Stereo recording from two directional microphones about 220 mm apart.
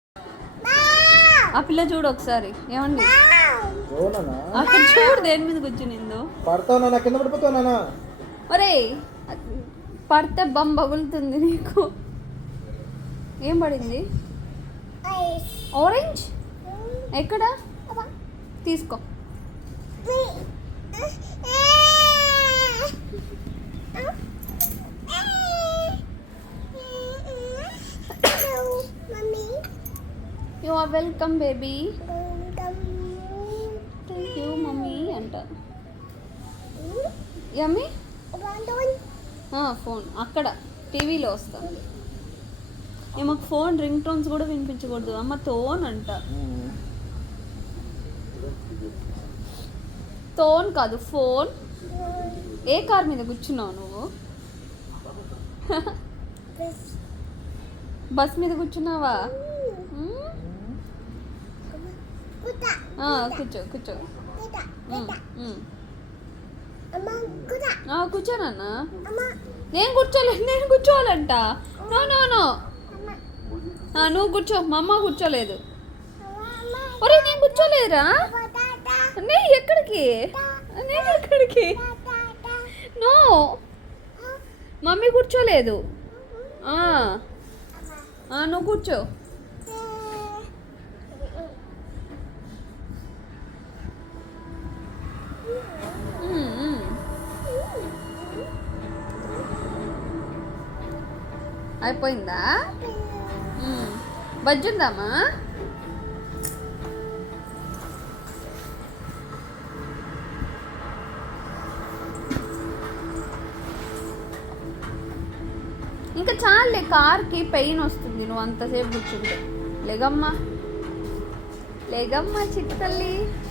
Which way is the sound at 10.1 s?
10° left (ahead or behind).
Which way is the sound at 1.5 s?
Centre (ahead or behind).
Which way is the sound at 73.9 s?
25° left (ahead or behind).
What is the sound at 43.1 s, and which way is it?
Speech, 20° left (ahead or behind).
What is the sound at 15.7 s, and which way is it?
A woman's voice, 10° left (ahead or behind).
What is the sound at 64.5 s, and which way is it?
A child's voice, 15° left (ahead or behind).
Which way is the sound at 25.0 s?
25° left (ahead or behind).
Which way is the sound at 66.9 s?
15° left (ahead or behind).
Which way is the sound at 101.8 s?
15° left (ahead or behind).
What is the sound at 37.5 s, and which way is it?
Speech, 15° left (ahead or behind).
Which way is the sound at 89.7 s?
15° left (ahead or behind).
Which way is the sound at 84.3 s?
20° left (ahead or behind).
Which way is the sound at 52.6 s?
25° left (ahead or behind).